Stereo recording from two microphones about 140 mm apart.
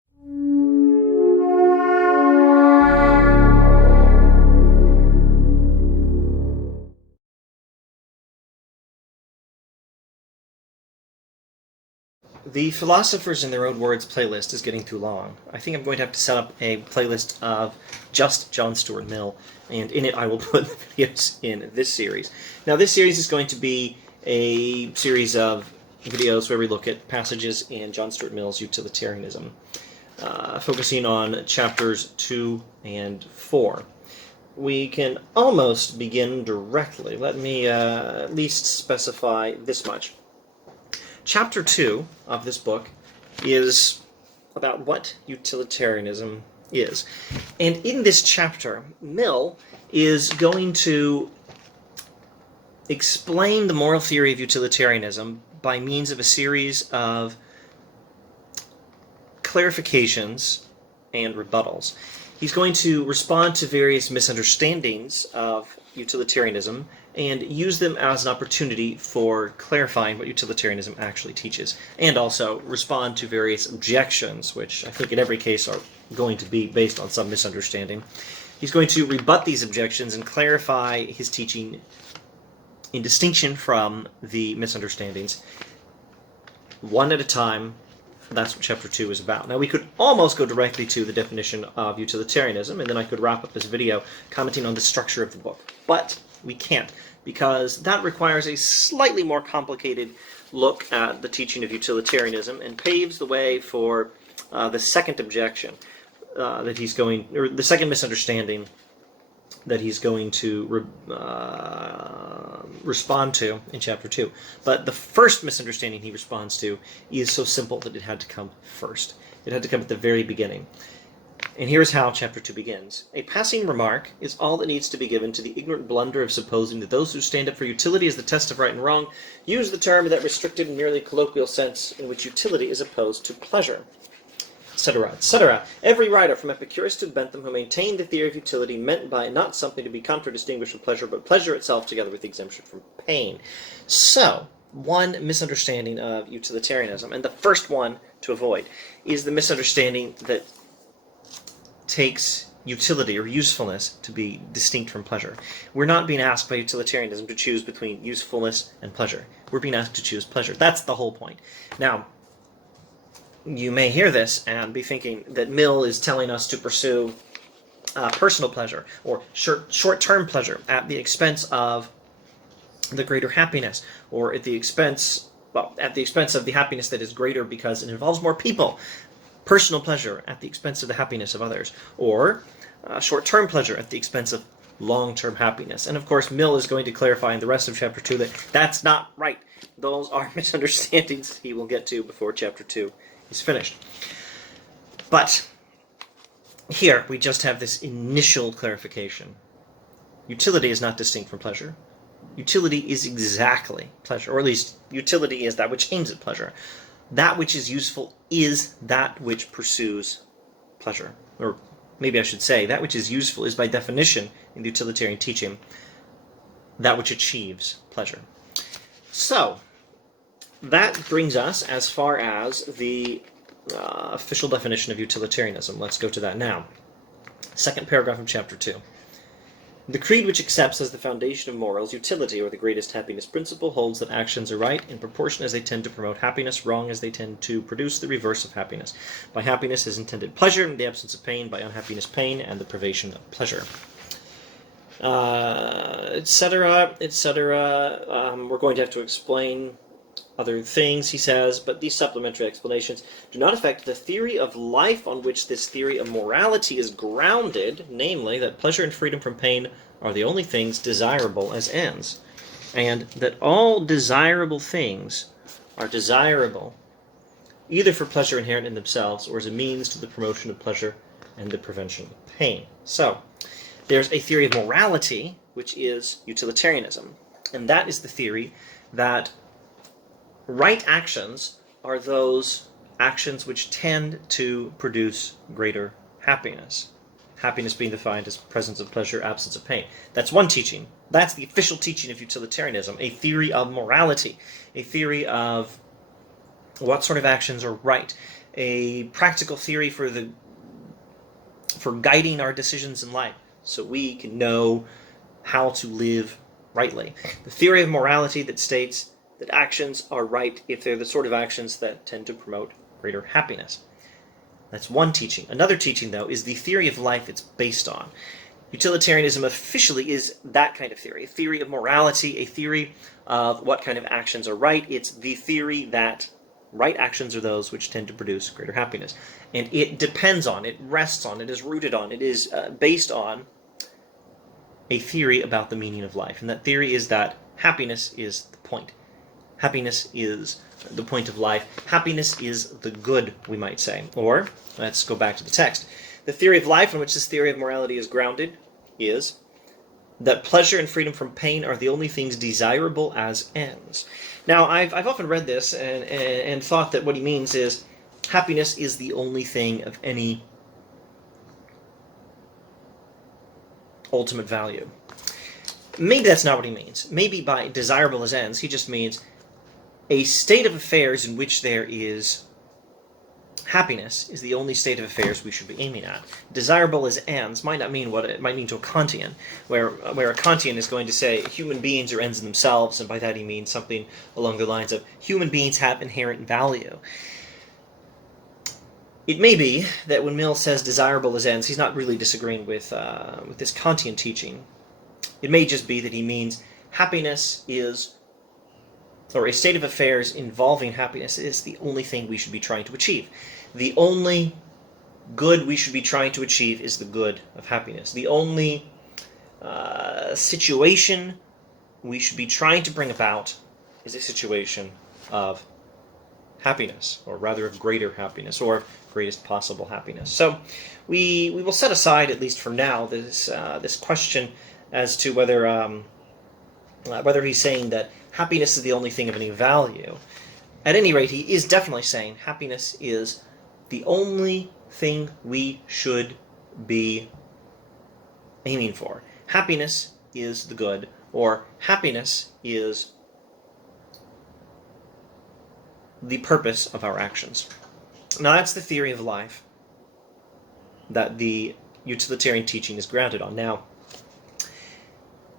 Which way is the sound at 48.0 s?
20° right (ahead or behind).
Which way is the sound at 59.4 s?
15° right (ahead or behind).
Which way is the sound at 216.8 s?
20° right (ahead or behind).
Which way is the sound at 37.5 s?
30° right (ahead or behind).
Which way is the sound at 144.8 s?
25° right (ahead or behind).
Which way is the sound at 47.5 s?
15° right (ahead or behind).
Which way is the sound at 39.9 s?
10° right (ahead or behind).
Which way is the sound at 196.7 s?
15° right (ahead or behind).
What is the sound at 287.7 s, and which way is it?
Speech, 20° right (ahead or behind).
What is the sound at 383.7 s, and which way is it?
Speech, 10° right (ahead or behind).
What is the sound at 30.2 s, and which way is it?
Speech, 20° right (ahead or behind).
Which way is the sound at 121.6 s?
20° right (ahead or behind).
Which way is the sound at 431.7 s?
25° right (ahead or behind).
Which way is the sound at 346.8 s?
10° right (ahead or behind).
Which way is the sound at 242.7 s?
50° right (ahead or behind).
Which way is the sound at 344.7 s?
25° right (ahead or behind).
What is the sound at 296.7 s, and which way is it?
Speech, 20° right (ahead or behind).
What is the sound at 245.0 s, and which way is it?
Speech, 45° right (ahead or behind).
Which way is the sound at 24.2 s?
25° right (ahead or behind).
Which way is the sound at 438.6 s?
20° right (ahead or behind).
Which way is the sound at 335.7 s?
20° right (ahead or behind).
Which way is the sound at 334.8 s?
20° right (ahead or behind).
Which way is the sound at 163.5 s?
20° right (ahead or behind).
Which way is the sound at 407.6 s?
15° right (ahead or behind).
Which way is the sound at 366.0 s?
15° right (ahead or behind).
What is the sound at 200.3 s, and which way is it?
Speech, 15° right (ahead or behind).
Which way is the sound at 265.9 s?
35° right (ahead or behind).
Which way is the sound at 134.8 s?
40° right (ahead or behind).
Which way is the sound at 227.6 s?
20° right (ahead or behind).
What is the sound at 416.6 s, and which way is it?
Speech, 20° right (ahead or behind).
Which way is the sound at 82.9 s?
15° right (ahead or behind).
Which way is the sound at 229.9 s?
25° right (ahead or behind).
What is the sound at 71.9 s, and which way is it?
Speech, 25° right (ahead or behind).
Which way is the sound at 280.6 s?
20° right (ahead or behind).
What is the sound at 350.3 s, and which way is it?
Speech, 20° right (ahead or behind).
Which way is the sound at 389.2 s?
20° right (ahead or behind).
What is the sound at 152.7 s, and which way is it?
Speech, 10° right (ahead or behind).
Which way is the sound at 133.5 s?
40° right (ahead or behind).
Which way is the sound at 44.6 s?
35° right (ahead or behind).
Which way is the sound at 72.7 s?
Centre (ahead or behind).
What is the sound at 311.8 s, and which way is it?
Speech, 25° right (ahead or behind).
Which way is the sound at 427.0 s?
15° right (ahead or behind).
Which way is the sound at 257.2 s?
50° right (ahead or behind).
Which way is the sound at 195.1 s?
15° right (ahead or behind).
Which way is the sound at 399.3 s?
20° right (ahead or behind).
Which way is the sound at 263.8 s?
Centre (ahead or behind).